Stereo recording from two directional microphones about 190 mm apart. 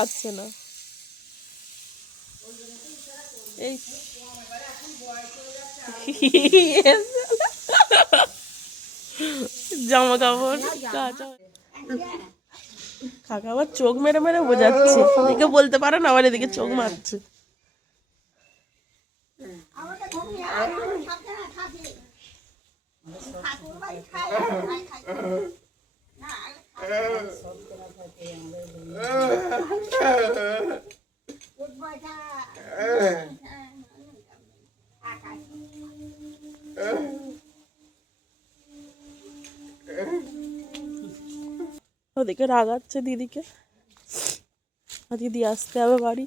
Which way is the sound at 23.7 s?
10° right (ahead or behind).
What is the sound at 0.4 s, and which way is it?
Sizzle, 55° left (ahead or behind).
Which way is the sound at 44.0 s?
Centre (ahead or behind).